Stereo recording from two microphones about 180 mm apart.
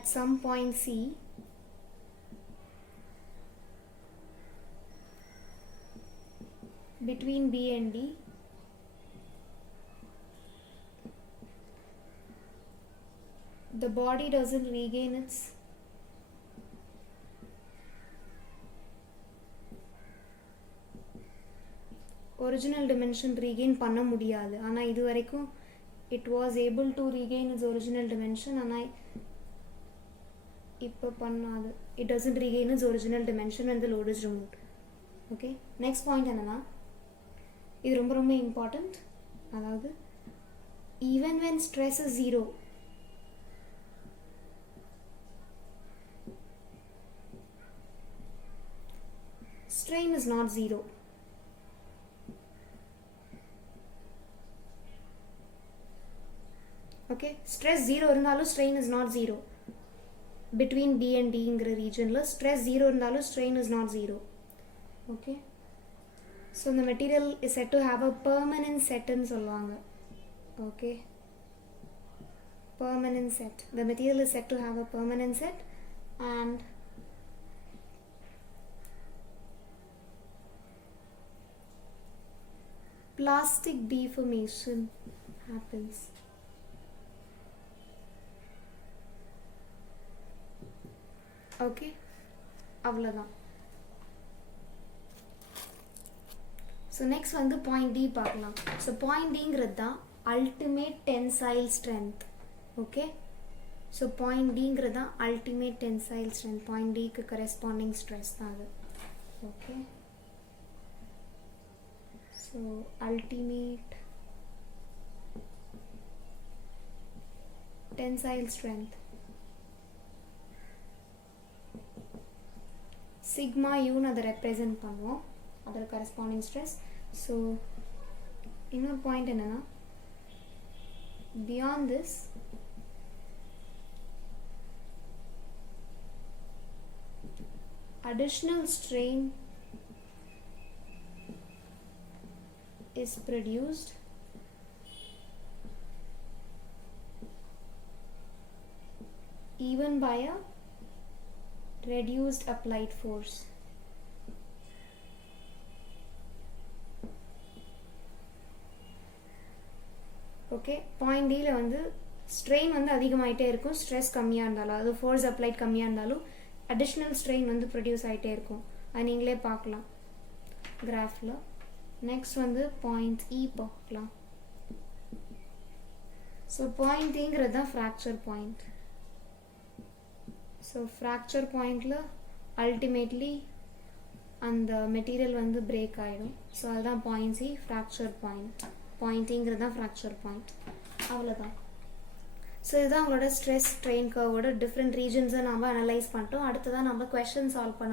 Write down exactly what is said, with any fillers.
some point C, between B and D, the body doesn't regain its original dimension regain panna mudiyadu. Ana idu varaikkum it was able to regain its original dimension, ana ipo pannadu it doesn't regain its original dimension when the load is removed. Okay, next point enna idu romba romba important, adhaadu even when stress is zero, strain is not zero. Okay, stress zero irundhalu strain is not zero. Between B and D ingra region la stress zero irundhalu strain is not zero. Okay, so the material is said to have a permanent set in solvanga. Okay, permanent set, the material is said to have a permanent set, and plastic deformation happens. Okay, avladha. So next vandu point D paakalam. So point D ingradha ultimate tensile strength. Okay, so point D ingradha ultimate tensile strength, point D ku corresponding stress adu. Okay, so ultimate tensile strength sigma u na adha represent பண்ணுவோம், அதோட corresponding stress. So இன்னொரு point என்னன்னா beyond this additional strain is produced even by a reduced applied force. Okay, point D la vandu strain vandu adhigamaite irukum, stress kammiya irundhalu, adu force applied kammiya irundhalu additional strain vandu produce aite irukum, adu neengale paakalam graph la. Next vandu point E paakalam. So point E ingradha fracture point. So fracture point la ultimately and the material vandu break aidum. So adha point C, fracture point. Point E ingradha fracture point. avladha. So idha ungala stress strain curve oda different regions naama analyze panntom. Adutha nama question solve panna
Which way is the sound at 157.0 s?
Centre (ahead or behind).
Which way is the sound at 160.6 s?
65° left (ahead or behind).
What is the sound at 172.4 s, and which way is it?
A woman's voice, 65° left (ahead or behind).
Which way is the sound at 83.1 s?
65° left (ahead or behind).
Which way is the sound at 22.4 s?
60° left (ahead or behind).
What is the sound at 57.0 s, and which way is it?
A woman's voice, 65° left (ahead or behind).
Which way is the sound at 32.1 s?
65° left (ahead or behind).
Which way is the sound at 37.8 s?
60° left (ahead or behind).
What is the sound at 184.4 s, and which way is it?
A woman's voice, 60° left (ahead or behind).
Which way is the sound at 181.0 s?
60° left (ahead or behind).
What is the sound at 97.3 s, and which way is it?
A woman's voice, 75° left (ahead or behind).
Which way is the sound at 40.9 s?
60° left (ahead or behind).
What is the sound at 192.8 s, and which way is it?
A woman's voice, 70° left (ahead or behind).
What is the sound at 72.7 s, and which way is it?
A woman's voice, 65° left (ahead or behind).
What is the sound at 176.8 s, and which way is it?
A woman's voice, 65° left (ahead or behind).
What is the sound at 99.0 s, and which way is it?
A woman's voice, 70° left (ahead or behind).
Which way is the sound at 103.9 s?
70° left (ahead or behind).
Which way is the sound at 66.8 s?
65° left (ahead or behind).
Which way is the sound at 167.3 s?
65° left (ahead or behind).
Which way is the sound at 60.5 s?
65° left (ahead or behind).